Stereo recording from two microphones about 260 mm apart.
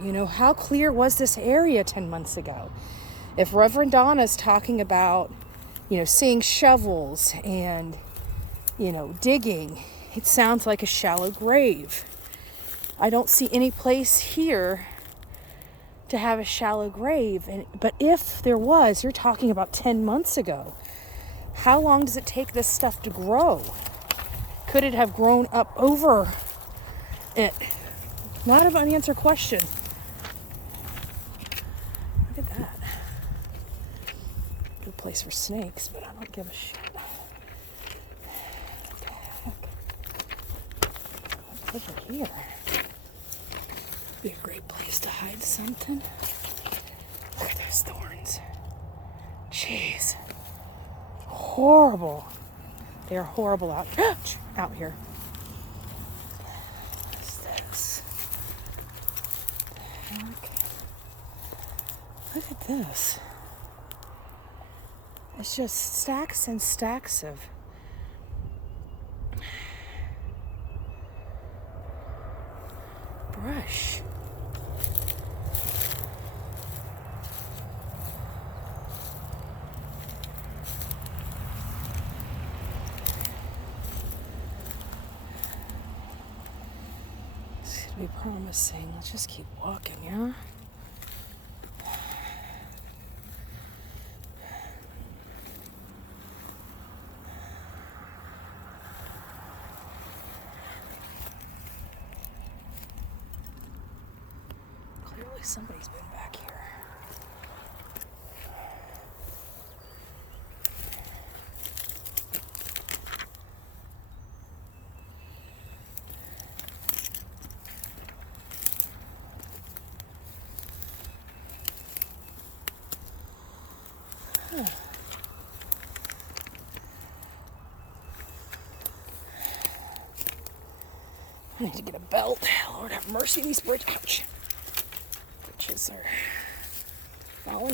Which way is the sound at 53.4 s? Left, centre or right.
Right.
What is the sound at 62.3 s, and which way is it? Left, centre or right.
Speech, right.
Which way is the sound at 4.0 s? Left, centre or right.
Right.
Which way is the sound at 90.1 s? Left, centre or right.
Centre.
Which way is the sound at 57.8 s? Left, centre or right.
Right.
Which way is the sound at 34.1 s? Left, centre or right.
Left.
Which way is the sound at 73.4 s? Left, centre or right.
Centre.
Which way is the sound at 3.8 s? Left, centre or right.
Centre.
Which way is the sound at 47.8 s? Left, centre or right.
Centre.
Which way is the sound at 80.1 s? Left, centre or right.
Left.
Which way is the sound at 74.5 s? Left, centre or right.
Left.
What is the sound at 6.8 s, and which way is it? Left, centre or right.
Speech, right.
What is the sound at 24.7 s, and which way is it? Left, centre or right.
Speech, right.